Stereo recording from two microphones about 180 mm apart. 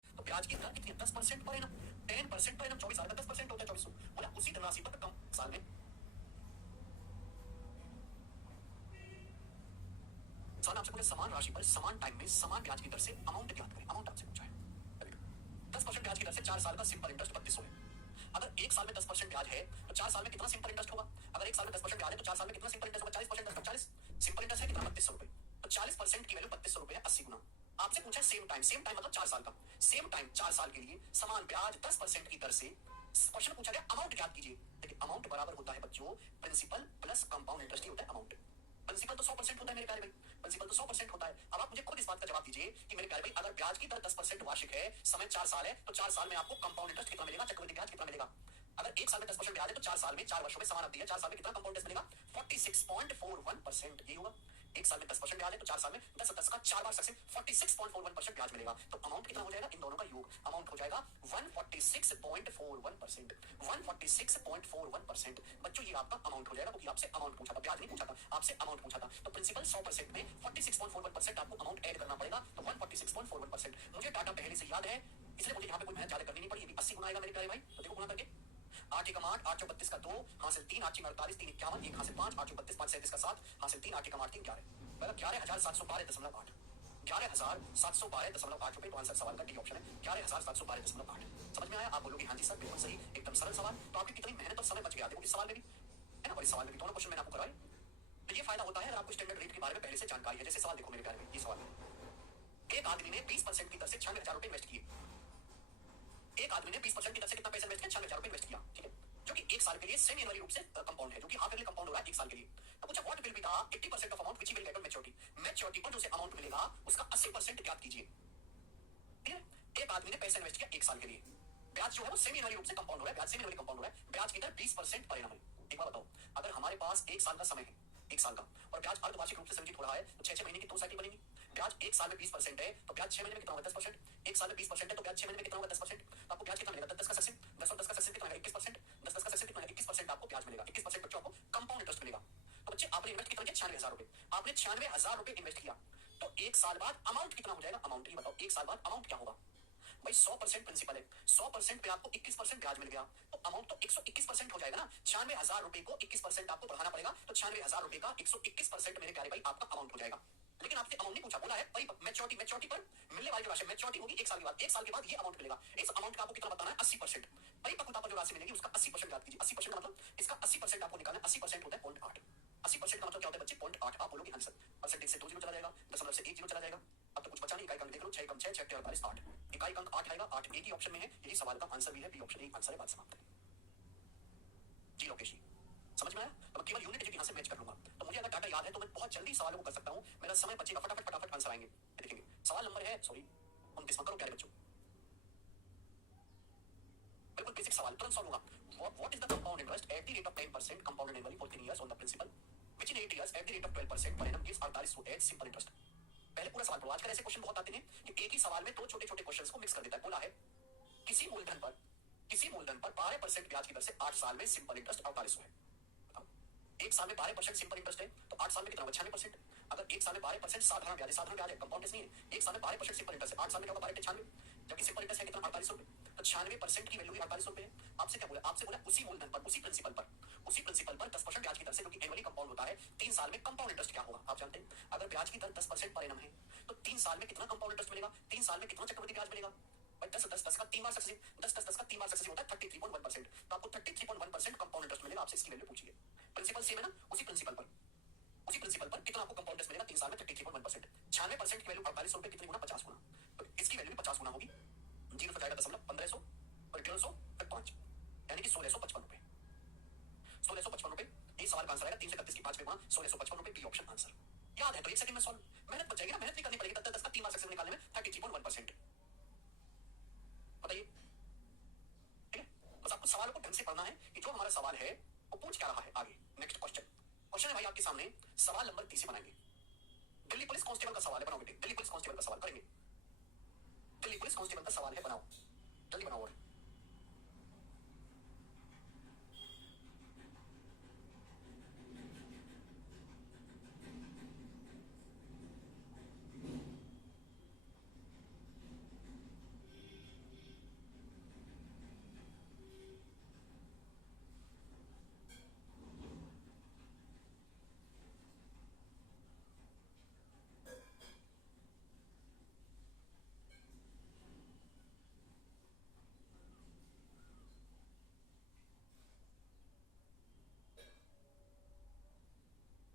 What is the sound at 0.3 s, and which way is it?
Speech, 25° right (ahead or behind).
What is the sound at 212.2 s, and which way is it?
Speech, 25° right (ahead or behind).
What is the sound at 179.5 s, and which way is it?
Telephone, 25° right (ahead or behind).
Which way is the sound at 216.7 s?
25° right (ahead or behind).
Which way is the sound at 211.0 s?
25° right (ahead or behind).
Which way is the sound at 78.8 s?
25° right (ahead or behind).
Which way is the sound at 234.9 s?
25° right (ahead or behind).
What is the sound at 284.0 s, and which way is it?
Speech, 25° right (ahead or behind).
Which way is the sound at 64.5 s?
25° right (ahead or behind).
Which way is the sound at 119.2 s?
25° right (ahead or behind).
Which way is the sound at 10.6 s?
30° right (ahead or behind).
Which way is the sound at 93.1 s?
30° right (ahead or behind).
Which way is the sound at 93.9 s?
30° right (ahead or behind).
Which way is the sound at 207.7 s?
25° right (ahead or behind).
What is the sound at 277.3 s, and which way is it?
Speech, 25° right (ahead or behind).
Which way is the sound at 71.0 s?
25° right (ahead or behind).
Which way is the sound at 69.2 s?
25° right (ahead or behind).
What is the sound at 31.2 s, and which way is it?
Speech, 25° right (ahead or behind).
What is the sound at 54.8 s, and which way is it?
Speech, 25° right (ahead or behind).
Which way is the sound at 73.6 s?
25° right (ahead or behind).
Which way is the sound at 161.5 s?
25° right (ahead or behind).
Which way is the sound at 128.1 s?
25° right (ahead or behind).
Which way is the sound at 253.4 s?
25° right (ahead or behind).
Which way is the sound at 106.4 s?
25° right (ahead or behind).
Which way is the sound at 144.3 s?
30° right (ahead or behind).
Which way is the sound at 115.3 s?
30° right (ahead or behind).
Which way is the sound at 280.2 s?
25° right (ahead or behind).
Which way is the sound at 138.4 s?
25° right (ahead or behind).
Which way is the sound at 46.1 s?
25° right (ahead or behind).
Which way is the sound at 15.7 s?
25° right (ahead or behind).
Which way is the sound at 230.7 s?
25° right (ahead or behind).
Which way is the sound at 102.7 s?
25° right (ahead or behind).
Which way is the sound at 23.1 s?
25° right (ahead or behind).